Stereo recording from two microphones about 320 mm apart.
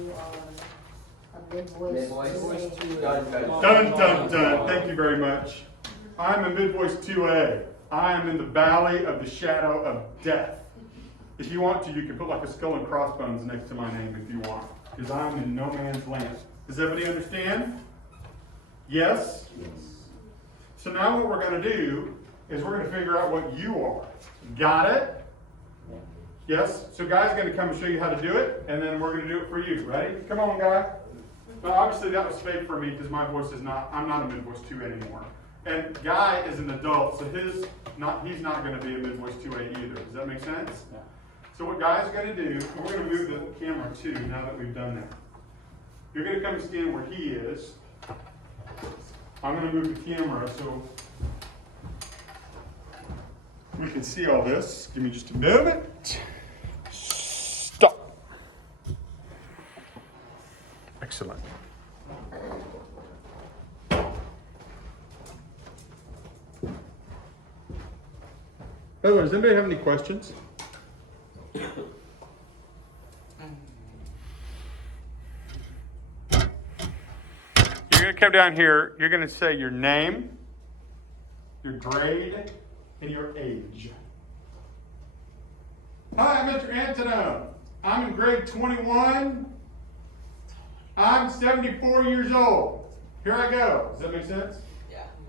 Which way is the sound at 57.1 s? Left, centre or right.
Centre.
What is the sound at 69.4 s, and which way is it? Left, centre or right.
Speech, right.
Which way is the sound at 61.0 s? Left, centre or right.
Centre.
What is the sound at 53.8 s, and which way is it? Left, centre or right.
Speech, right.